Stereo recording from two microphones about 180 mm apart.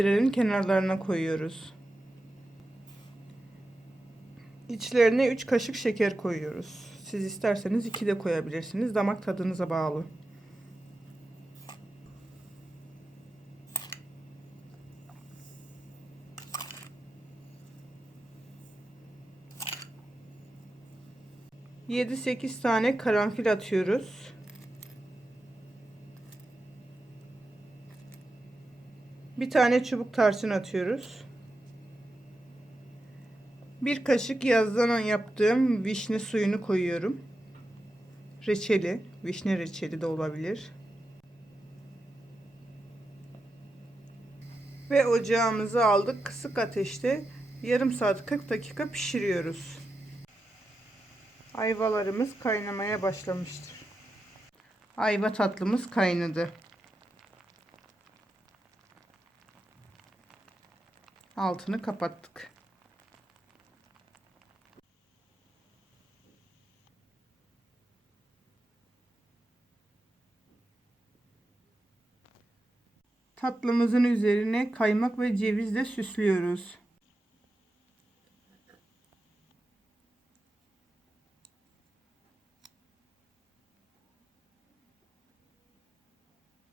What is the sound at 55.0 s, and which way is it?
Speech, 5° left (ahead or behind).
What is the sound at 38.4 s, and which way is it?
Speech, 5° left (ahead or behind).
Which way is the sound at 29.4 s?
Centre (ahead or behind).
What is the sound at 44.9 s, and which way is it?
Speech, centre (ahead or behind).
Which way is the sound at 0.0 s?
Centre (ahead or behind).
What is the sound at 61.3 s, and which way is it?
Speech, 5° left (ahead or behind).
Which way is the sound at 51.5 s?
15° left (ahead or behind).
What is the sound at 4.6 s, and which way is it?
Speech, centre (ahead or behind).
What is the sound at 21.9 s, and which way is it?
Speech, 5° left (ahead or behind).